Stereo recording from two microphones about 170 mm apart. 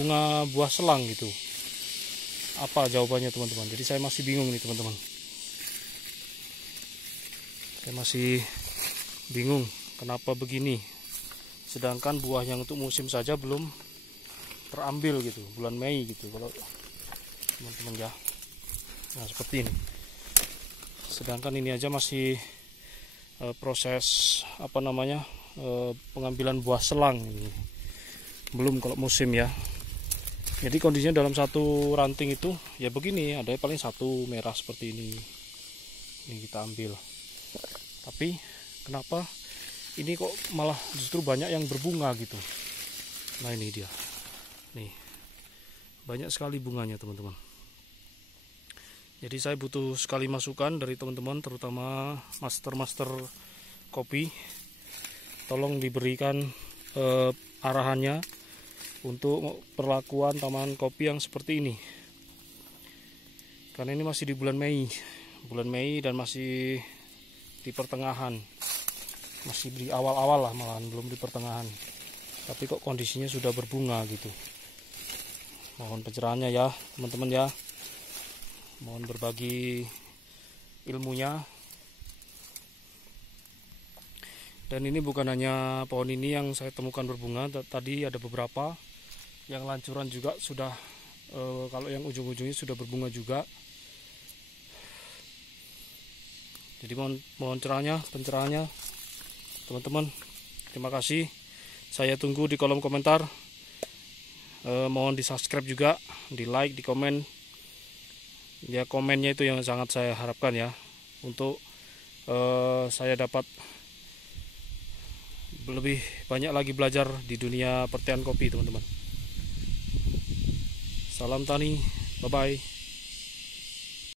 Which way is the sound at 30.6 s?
5° right (ahead or behind).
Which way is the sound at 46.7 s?
15° left (ahead or behind).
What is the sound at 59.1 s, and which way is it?
Speech, 15° right (ahead or behind).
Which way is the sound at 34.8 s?
Centre (ahead or behind).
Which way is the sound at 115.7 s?
5° right (ahead or behind).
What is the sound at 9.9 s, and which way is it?
Speech, 5° left (ahead or behind).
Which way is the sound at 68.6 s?
20° right (ahead or behind).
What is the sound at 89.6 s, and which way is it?
Speech, 10° left (ahead or behind).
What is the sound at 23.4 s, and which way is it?
Speech, 5° left (ahead or behind).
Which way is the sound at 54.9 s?
90° right.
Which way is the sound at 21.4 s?
5° right (ahead or behind).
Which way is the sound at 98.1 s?
25° left (ahead or behind).